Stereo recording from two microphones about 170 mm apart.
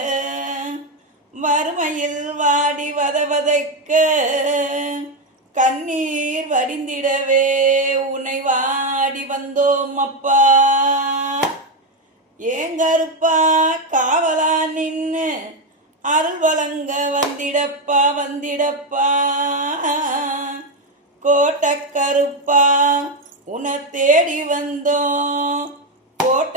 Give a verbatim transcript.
வறுமையில் வாடி வதவதைக்க கண்ணீர் வடிந்திடவே உன்னை வாடி வந்தோம் அப்பா. ஏங்கருப்பா காவலா நின்னு அருள் வழங்க வந்திடப்பா வந்திடப்பா. கோட்டக்கருப்பா உன்னை தேடி வந்தோம். கோட்ட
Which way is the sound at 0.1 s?
45° right (ahead or behind).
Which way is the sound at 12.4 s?
50° right (ahead or behind).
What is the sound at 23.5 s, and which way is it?
Speech, 50° right (ahead or behind).